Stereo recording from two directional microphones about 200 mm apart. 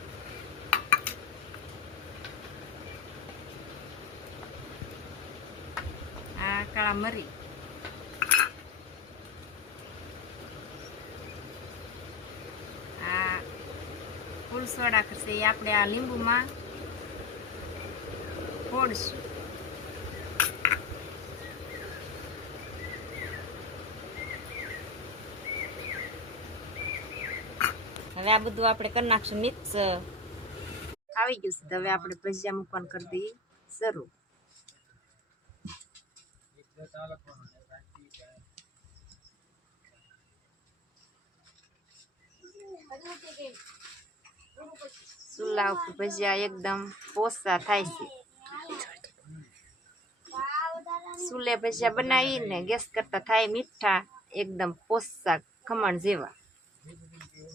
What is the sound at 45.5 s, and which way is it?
A woman's voice, 5° left (ahead or behind).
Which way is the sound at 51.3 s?
Centre (ahead or behind).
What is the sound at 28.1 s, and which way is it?
Speech, 30° right (ahead or behind).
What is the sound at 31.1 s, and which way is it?
Speech, 10° left (ahead or behind).